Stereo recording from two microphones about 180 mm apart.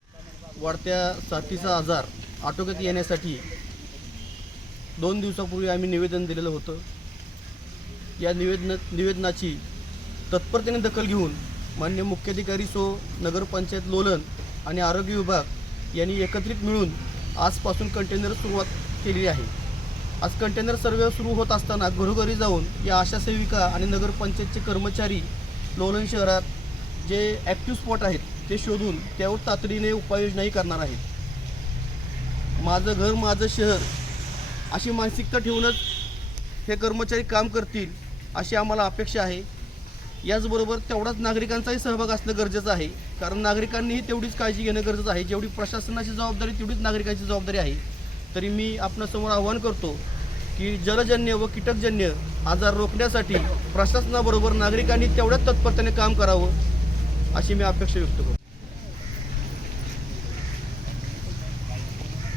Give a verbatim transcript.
वाढत्या साथीचा आजार आटोक्यात येण्यासाठी दोन दिवसापूर्वी आम्ही निवेदन दिलेलं होतं. या निवेदन निवेदनाची तत्परतेने दखल घेऊन माननीय मुख्याधिकारी सो नगरपंचायत लोलन आणि आरोग्य विभाग यांनी एकत्रित मिळून आजपासून कंटेनर सुरुवात केलेली आहे. आज कंटेनर सर्वे सुरू होत असताना घरोघरी जाऊन या आशा सेविका आणि नगरपंचायतचे कर्मचारी लोलन शहरात जे ॲक्टिव्ह स्पॉट आहेत ते शोधून त्यावर तातडीने उपाययोजनाही करणार आहेत. माझं घर माझं शहर अशी मानसिकता ठेवूनच हे कर्मचारी काम करतील अशी आम्हाला अपेक्षा आहे. याचबरोबर तेवढाच नागरिकांचाही सहभाग असणं गरजेचं आहे, कारण नागरिकांनीही तेवढीच काळजी घेणं गरजेचं आहे. जेवढी प्रशासनाची जबाबदारी तेवढीच नागरिकांची जबाबदारी आहे. तरी मी आपणासमोर आवाहन करतो की जलजन्य व कीटकजन्य आजार रोखण्यासाठी प्रशासनाबरोबर नागरिकांनी तेवढ्याच तत्परतेने काम करावं अशी मी अपेक्षा व्यक्त करतो.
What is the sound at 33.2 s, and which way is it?
Speech, 30° left (ahead or behind).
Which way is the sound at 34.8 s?
30° left (ahead or behind).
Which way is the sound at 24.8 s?
30° left (ahead or behind).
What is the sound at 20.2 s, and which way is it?
Speech, 30° left (ahead or behind).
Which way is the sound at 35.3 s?
10° left (ahead or behind).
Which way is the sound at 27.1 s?
30° left (ahead or behind).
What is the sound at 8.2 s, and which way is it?
Speech, 30° left (ahead or behind).